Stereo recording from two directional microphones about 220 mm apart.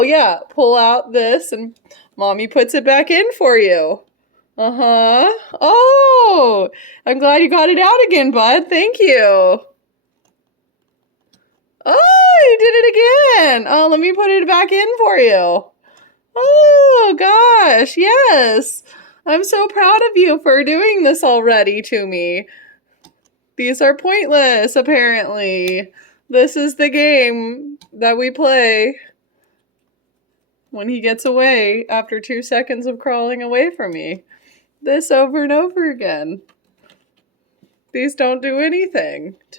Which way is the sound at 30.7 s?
35° left (ahead or behind).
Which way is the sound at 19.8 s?
35° left (ahead or behind).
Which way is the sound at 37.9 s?
40° left (ahead or behind).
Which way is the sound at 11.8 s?
40° left (ahead or behind).